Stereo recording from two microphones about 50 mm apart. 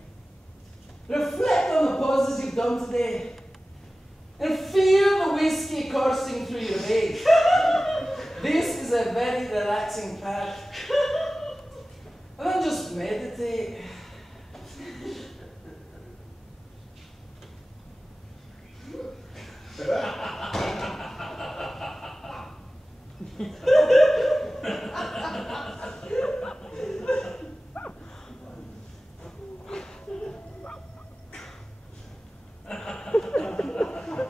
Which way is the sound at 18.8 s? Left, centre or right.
Centre.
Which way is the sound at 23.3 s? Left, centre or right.
Centre.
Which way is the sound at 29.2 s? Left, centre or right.
Centre.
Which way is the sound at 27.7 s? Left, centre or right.
Left.